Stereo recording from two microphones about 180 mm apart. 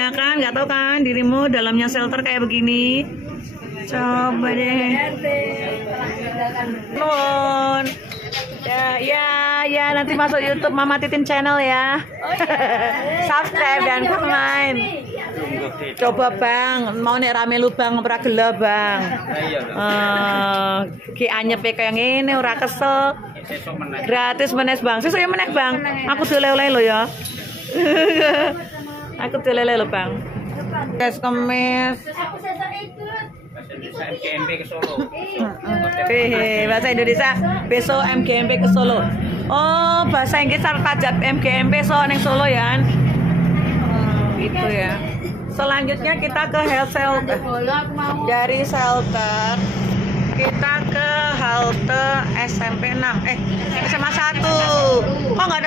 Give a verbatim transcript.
Ya kan, nggak tahu kan dirimu dalamnya shelter kayak begini. Coba deh. Nuhun. Ya, ya, ya nanti masuk YouTube Mama Titin channel ya. Subscribe dan komen. Coba Bang, mau nek rame lu Bang ora gelo Bang. Eh, ki anyepe kaya ngene ora kesel. Gratis menes Bang. Sesuk yo meneh Bang. Aku doleh-oleh lho ya. Aku doleh-oleh lho Bang. Guys, kemis. M G M P ke Solo. Hehe, bahasa Indonesia besok M G M P ke Solo. Oh, bahasa Inggris tartajab M G M P so neng Solo ya. Hmm, gitu ya. Selanjutnya kita ke health shelter. Dari shelter kita ke halte S M P enam. Eh, S M A satu. Kok nggak ada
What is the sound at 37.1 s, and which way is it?
A woman's voice, 10° right (ahead or behind).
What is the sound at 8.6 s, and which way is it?
Speech, 20° left (ahead or behind).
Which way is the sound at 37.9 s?
25° right (ahead or behind).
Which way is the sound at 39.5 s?
30° right (ahead or behind).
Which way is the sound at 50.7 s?
15° right (ahead or behind).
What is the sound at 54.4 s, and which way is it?
A woman's voice, 15° right (ahead or behind).